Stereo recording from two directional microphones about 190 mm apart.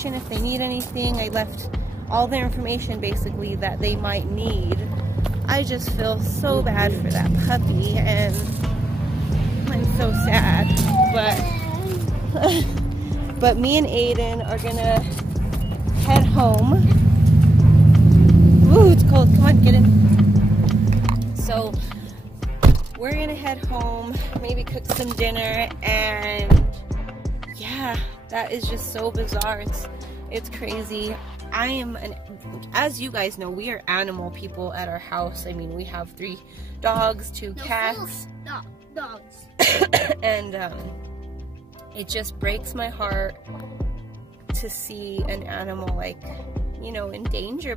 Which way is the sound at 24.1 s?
15° right (ahead or behind).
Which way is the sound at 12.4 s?
25° right (ahead or behind).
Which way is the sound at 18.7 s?
10° right (ahead or behind).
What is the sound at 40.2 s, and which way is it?
Speech, 20° right (ahead or behind).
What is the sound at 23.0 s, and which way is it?
Speech, 10° right (ahead or behind).